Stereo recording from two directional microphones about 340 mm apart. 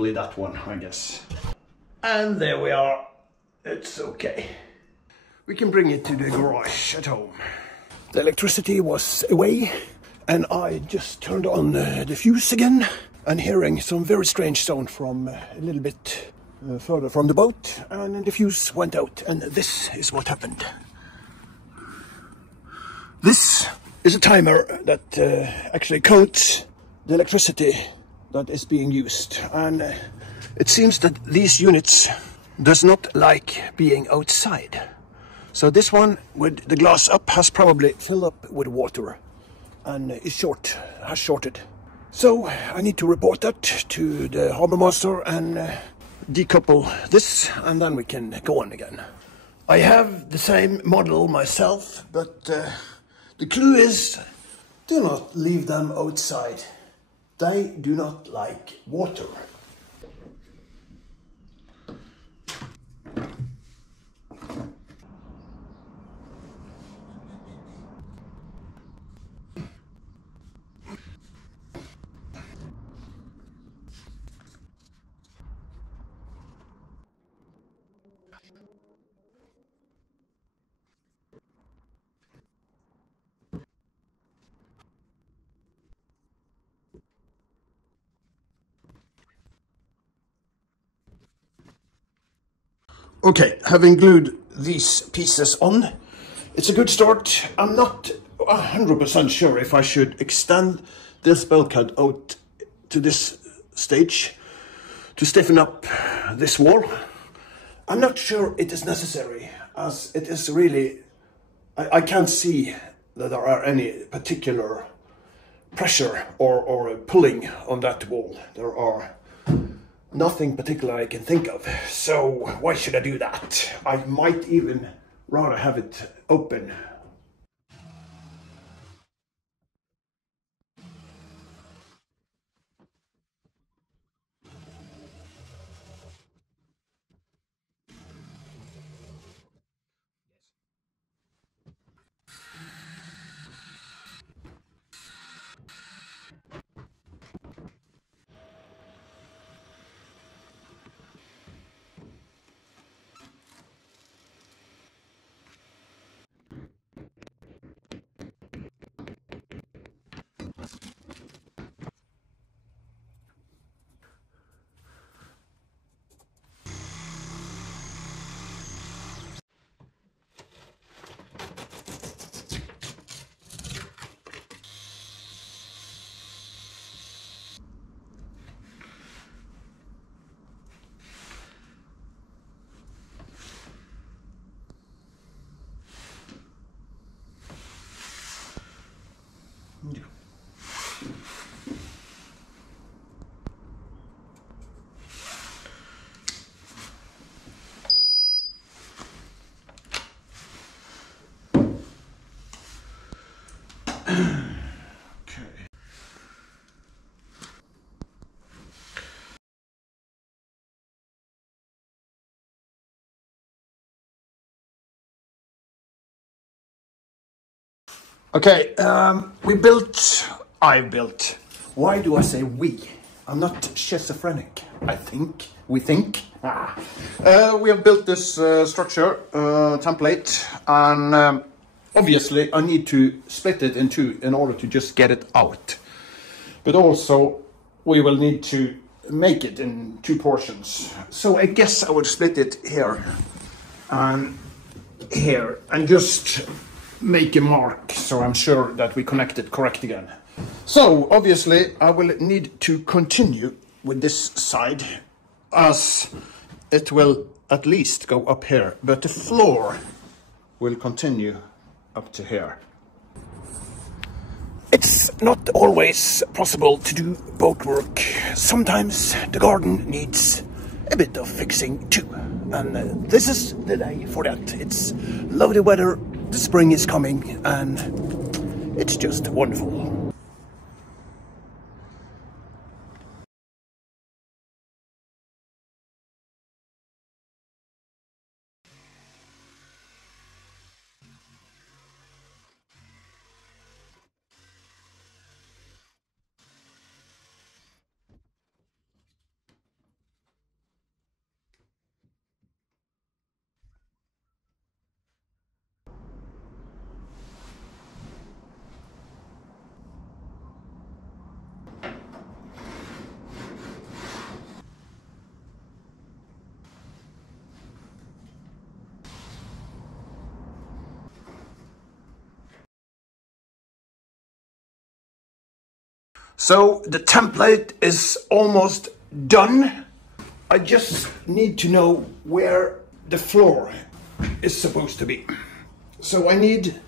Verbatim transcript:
that one, I guess. And there we are. It's okay. We can bring it to the garage at home. The electricity was away and I just turned on uh, the fuse again, and hearing some very strange sound from uh, a little bit uh, further from the boat, and the fuse went out, and this is what happened. This is a timer that uh, actually counts the electricity that is being used, and uh, it seems that these units does not like being outside. So this one with the glass up has probably filled up with water and is short, has shorted. So I need to report that to the harbour master and uh, decouple this, and then we can go on again. I have the same model myself, but uh, the clue is do not leave them outside. They do not like water. Okay, having glued these pieces on, it's a good start. I'm not one hundred percent sure if I should extend this bulkhead out to this stage to stiffen up this wall. I'm not sure it is necessary, as it is really, I, I can't see that there are any particular pressure or, or pulling on that wall. There are nothing particular I can think of, so why should I do that? I might even rather have it open. እንዲሁ Okay, um, we built, I built. Why do I say we? I'm not schizophrenic, I think, we think. Ah. Uh, we have built this uh, structure, uh, template, and um, obviously I need to split it in two in order to just get it out. But also we will need to make it in two portions. So I guess I would split it here and here and just make a mark so I'm sure that we connect it correct again. So obviously I will need to continue with this side as it will at least go up here, but the floor will continue up to here. It's not always possible to do boat work. Sometimes the garden needs a bit of fixing too, and uh, this is the day for that. It's lovely weather. The spring is coming and it's just wonderful. So the template is almost done. I just need to know where the floor is supposed to be. So I need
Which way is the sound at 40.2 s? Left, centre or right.
Centre.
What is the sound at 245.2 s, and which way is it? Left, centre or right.
Speech, centre.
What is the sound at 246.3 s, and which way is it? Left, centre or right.
Speech, left.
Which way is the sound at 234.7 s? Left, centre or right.
Left.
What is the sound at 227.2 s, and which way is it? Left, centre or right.
Speech, left.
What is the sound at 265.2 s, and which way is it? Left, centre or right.
Speech, centre.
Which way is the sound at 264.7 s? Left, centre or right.
Centre.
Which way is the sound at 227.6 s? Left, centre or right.
Centre.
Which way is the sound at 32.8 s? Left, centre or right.
Left.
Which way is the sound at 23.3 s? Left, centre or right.
Centre.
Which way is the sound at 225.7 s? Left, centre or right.
Centre.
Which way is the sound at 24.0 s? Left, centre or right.
Left.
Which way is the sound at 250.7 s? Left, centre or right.
Centre.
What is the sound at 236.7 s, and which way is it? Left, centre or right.
Speech, centre.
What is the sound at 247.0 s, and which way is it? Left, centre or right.
Speech, right.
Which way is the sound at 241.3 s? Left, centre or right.
Left.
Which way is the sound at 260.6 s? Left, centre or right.
Left.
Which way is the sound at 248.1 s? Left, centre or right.
Centre.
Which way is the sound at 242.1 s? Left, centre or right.
Centre.